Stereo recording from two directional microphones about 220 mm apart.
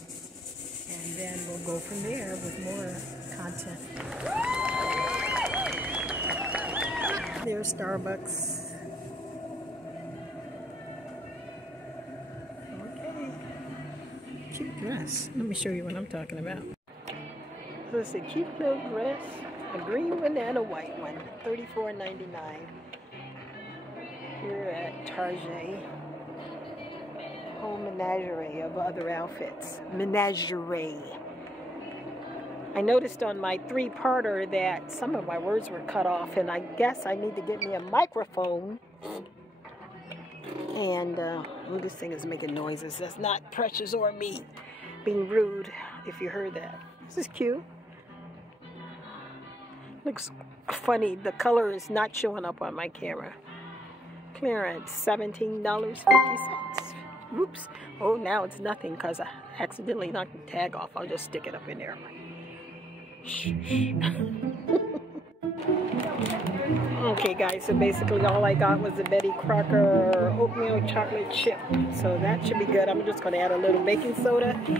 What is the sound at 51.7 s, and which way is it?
Speech, 15° left (ahead or behind).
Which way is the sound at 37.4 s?
15° left (ahead or behind).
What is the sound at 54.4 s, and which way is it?
Speech, centre (ahead or behind).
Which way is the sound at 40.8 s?
20° left (ahead or behind).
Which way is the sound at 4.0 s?
5° right (ahead or behind).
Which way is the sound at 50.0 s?
Centre (ahead or behind).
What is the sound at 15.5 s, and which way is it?
Speech, centre (ahead or behind).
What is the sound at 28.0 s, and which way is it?
A woman's voice, 10° left (ahead or behind).